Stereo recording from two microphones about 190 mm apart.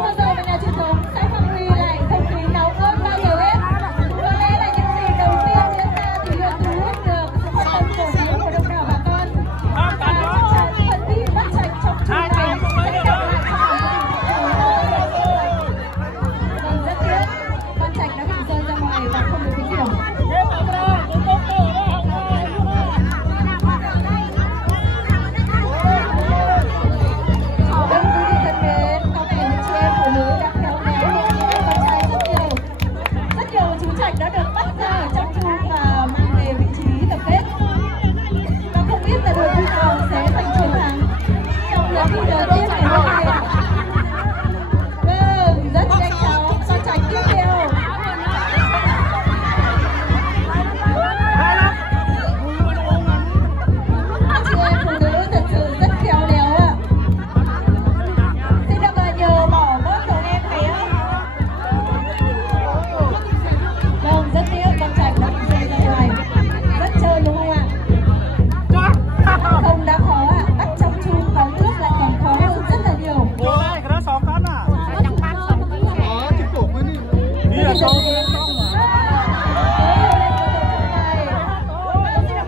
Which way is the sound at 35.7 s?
35° right (ahead or behind).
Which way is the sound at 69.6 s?
50° right (ahead or behind).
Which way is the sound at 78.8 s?
50° right (ahead or behind).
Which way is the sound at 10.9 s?
50° right (ahead or behind).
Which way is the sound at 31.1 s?
35° right (ahead or behind).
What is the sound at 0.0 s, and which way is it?
Music, 50° right (ahead or behind).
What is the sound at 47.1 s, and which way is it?
Music, 30° left (ahead or behind).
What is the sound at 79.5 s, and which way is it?
Music, 30° right (ahead or behind).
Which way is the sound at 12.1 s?
5° left (ahead or behind).